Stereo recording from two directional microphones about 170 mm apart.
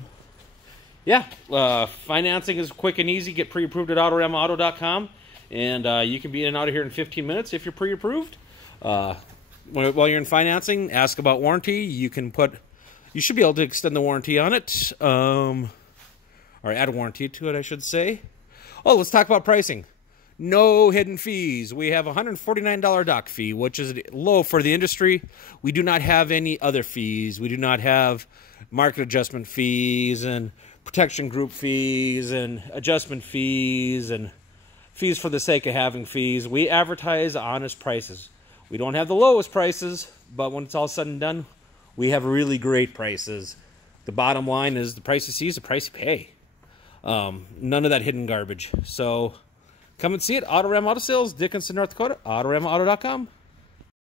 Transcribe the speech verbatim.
yeah, uh, financing is quick and easy. Get pre-approved at Autorama Auto dot com, and uh, you can be in and out of here in fifteen minutes if you're pre-approved. Uh, while you're in financing, ask about warranty. You can put, you should be able to extend the warranty on it, um, or add a warranty to it, I should say. Oh, let's talk about pricing. No hidden fees. We have a one hundred forty-nine dollar dock fee, which is low for the industry. We do not have any other fees. We do not have market adjustment fees and protection group fees and adjustment fees and fees for the sake of having fees. We advertise honest prices. We don't have the lowest prices, but when it's all said and done, we have really great prices. The bottom line is the price you see is the price you pay. Um, none of that hidden garbage. So come and see it. Autorama Auto Sales, Dickinson, North Dakota. Autorama Auto dot com.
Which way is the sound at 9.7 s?
40° left (ahead or behind).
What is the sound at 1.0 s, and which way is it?
Speech, 15° left (ahead or behind).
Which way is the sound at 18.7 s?
70° left (ahead or behind).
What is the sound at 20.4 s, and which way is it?
Speech, 60° left (ahead or behind).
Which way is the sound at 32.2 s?
15° left (ahead or behind).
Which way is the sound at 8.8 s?
30° left (ahead or behind).